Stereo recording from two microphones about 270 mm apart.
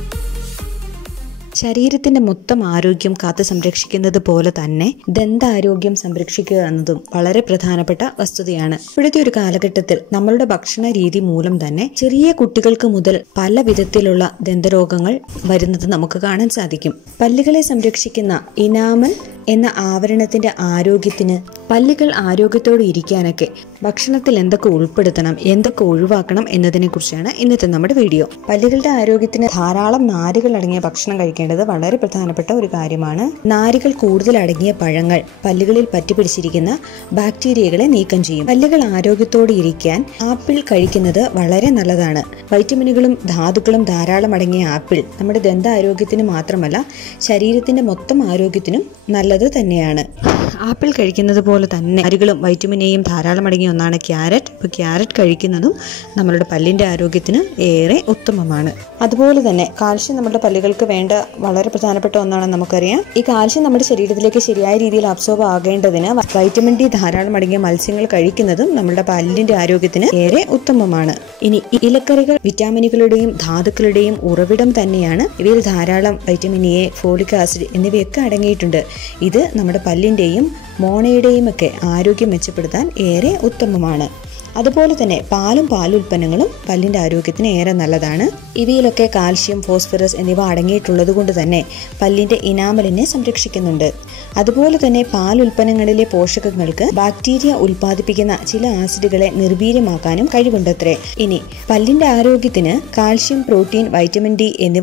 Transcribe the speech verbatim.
ശരീരത്തിന്റെ മൊത്തം ആരോഗ്യം കാത്തു സംരക്ഷിക്കുന്നത് പോലെ തന്നെ ദന്താരോഗ്യം സംരക്ഷിക്കുക എന്നതും വളരെ പ്രധാനപ്പെട്ട വസ്തുതയാണ്. ഇപ്പോഴത്തെ ഒരു കാലഘട്ടത്തിൽ നമ്മളുടെ ഭക്ഷണ രീതി മൂലം തന്നെ ചെറിയ കുട്ടികൾക്ക് മുതൽ പല വിധത്തിലുള്ള ദന്തരോഗങ്ങൾ വരുന്നത് നമുക്ക് കാണാൻ സാധിക്കും. പല്ലുകളെ സംരക്ഷിക്കുന്ന ഇനാമൽ എന്ന ആവരണത്തിന്റെ ആരോഗ്യത്തിന്, പല്ലുകൾ ആരോഗ്യത്തോടെ ഇരിക്കാനൊക്കെ ഭക്ഷണത്തിൽ എന്തൊക്കെ ഉൾപ്പെടുത്തണം, എന്തൊക്കെ ഒഴിവാക്കണം എന്നതിനെ കുറിച്ചാണ് ഇന്നത്തെ നമ്മുടെ വീഡിയോ. പല്ലുകളുടെ ആരോഗ്യത്തിന് ധാരാളം നാരുകൾ അടങ്ങിയ ഭക്ഷണം കഴിക്കേണ്ടത് വളരെ പ്രധാനപ്പെട്ട ഒരു കാര്യമാണ്. നാരുകൾ കൂടുതൽ അടങ്ങിയ പഴങ്ങൾ പല്ലുകളിൽ പറ്റിപ്പിടിച്ചിരിക്കുന്ന ബാക്ടീരിയകളെ നീക്കം ചെയ്യും. പല്ലുകൾ ആരോഗ്യത്തോടെ ഇരിക്കാൻ ആപ്പിൾ കഴിക്കുന്നത് വളരെ നല്ലതാണ്. വൈറ്റമിനുകളും ധാതുക്കളും ധാരാളം അടങ്ങിയ ആപ്പിൾ നമ്മുടെ ദന്താരോഗ്യത്തിന് മാത്രമല്ല ശരീരത്തിന്റെ മൊത്തം ആരോഗ്യത്തിനും നല്ലത് തന്നെയാണ്. ആപ്പിൾ കഴിക്കുന്നത് പോലെ തന്നെ നാരുകളും വൈറ്റമിൻ എയും ധാരാളം അടങ്ങിയ ഒന്നാണ് ക്യാരറ്റ്. ഇപ്പോൾ ക്യാരറ്റ് കഴിക്കുന്നതും നമ്മളുടെ പല്ലിൻ്റെ ആരോഗ്യത്തിന് ഏറെ ഉത്തമമാണ്. അതുപോലെ തന്നെ കാൽഷ്യം നമ്മുടെ പല്ലുകൾക്ക് വേണ്ട വളരെ പ്രധാനപ്പെട്ട ഒന്നാണെന്ന് നമുക്കറിയാം. ഈ കാൽഷ്യം നമ്മുടെ ശരീരത്തിലേക്ക് ശരിയായ രീതിയിൽ അബ്സോർബ് ആകേണ്ടതിന് വൈറ്റമിൻ ഡി ധാരാളം അടങ്ങിയ മത്സ്യങ്ങൾ കഴിക്കുന്നതും നമ്മുടെ പല്ലിൻ്റെ ആരോഗ്യത്തിന് ഏറെ ഉത്തമമാണ്. ഇനി ഇലക്കറികൾ വിറ്റാമിനുകളുടെയും ധാതുക്കളുടെയും ഉറവിടം തന്നെയാണ്. ഇവയിൽ ധാരാളം വൈറ്റമിൻ എ, ഫോളിക് ആസിഡ് എന്നിവയൊക്കെ അടങ്ങിയിട്ടുണ്ട്. ഇത് നമ്മുടെ പല്ലിൻ്റെയും മോണയുടെയും ഒക്കെ ആരോഗ്യം മെച്ചപ്പെടുത്താൻ ഏറെ ഉത്തമമാണ്. അതുപോലെ തന്നെ പാലും പാലുൽപ്പന്നങ്ങളും പല്ലിൻ്റെ ആരോഗ്യത്തിന് ഏറെ നല്ലതാണ്. ഇവയിലൊക്കെ കാൽഷ്യം, ഫോസ്ഫറസ് എന്നിവ അടങ്ങിയിട്ടുള്ളത് കൊണ്ട് തന്നെ പല്ലിൻ്റെ ഇനാമലിനെ സംരക്ഷിക്കുന്നുണ്ട്. അതുപോലെ തന്നെ പാലുൽപ്പന്നങ്ങളിലെ പോഷകങ്ങൾക്ക് ബാക്ടീരിയ ഉൽപ്പാദിപ്പിക്കുന്ന ചില ആസിഡുകളെ നിർവീര്യമാക്കാനും കഴിവുണ്ടത്രേ. ഇനി പല്ലിൻ്റെ ആരോഗ്യത്തിന് കാൽഷ്യം, പ്രോട്ടീൻ, വൈറ്റമിൻ ഡി എന്നിവ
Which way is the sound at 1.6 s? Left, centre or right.
Left.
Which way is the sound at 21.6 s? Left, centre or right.
Left.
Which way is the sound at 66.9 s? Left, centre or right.
Left.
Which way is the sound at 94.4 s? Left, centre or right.
Left.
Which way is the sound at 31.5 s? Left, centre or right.
Centre.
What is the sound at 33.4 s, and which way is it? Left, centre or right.
Speech, left.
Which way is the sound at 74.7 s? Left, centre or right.
Left.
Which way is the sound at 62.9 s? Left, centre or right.
Centre.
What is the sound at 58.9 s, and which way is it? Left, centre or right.
A woman's voice, centre.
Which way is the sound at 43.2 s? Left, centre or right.
Left.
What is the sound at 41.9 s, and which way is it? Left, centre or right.
Speech, left.